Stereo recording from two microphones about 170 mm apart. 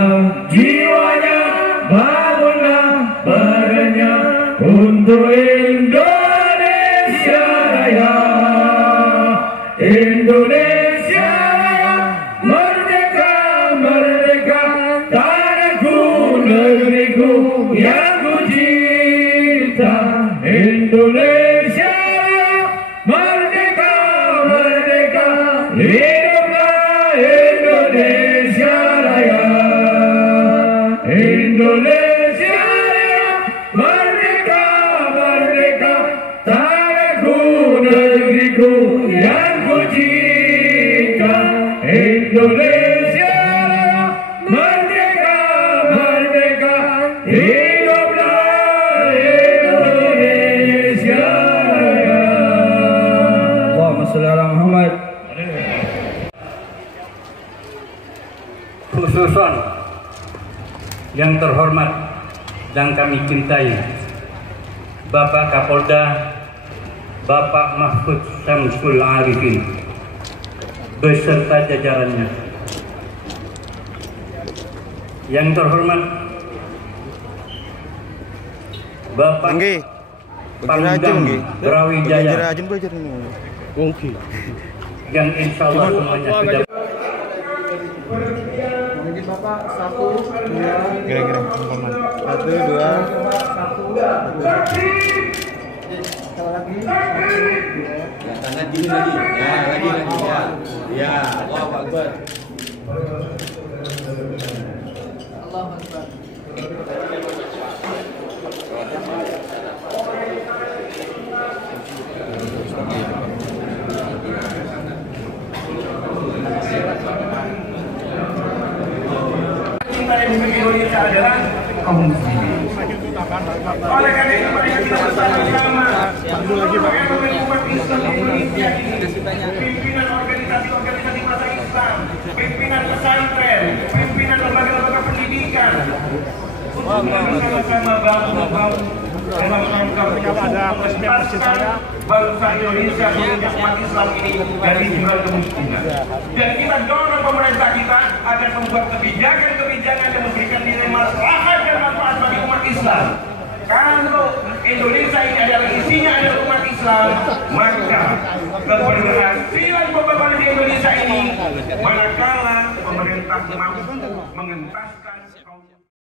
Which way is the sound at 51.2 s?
50° left (ahead or behind).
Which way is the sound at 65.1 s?
30° right (ahead or behind).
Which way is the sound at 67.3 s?
45° right (ahead or behind).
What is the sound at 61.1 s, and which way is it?
A man's voice, 30° right (ahead or behind).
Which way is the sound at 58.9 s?
30° right (ahead or behind).